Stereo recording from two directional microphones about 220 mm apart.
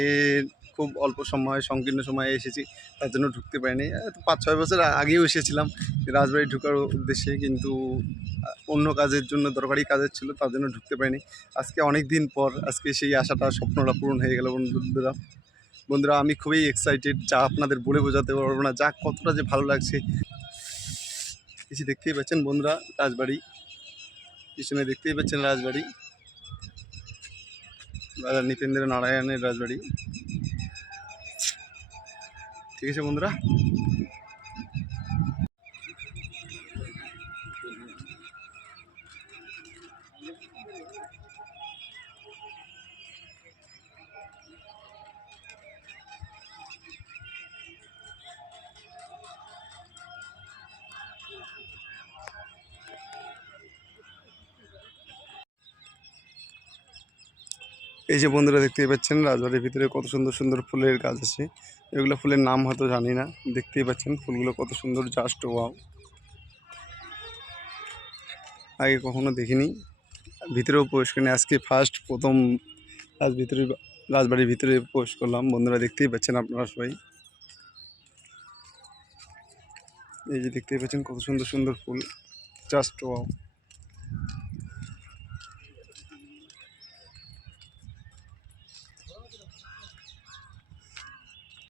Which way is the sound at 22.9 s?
5° right (ahead or behind).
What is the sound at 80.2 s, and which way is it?
Speech, 5° left (ahead or behind).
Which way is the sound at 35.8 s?
40° left (ahead or behind).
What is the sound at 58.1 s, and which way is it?
Speech, 10° left (ahead or behind).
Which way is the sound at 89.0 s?
50° left (ahead or behind).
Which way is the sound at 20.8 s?
Centre (ahead or behind).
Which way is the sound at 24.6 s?
Centre (ahead or behind).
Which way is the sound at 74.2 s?
20° left (ahead or behind).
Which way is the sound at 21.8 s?
5° right (ahead or behind).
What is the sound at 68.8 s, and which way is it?
Speech, 15° left (ahead or behind).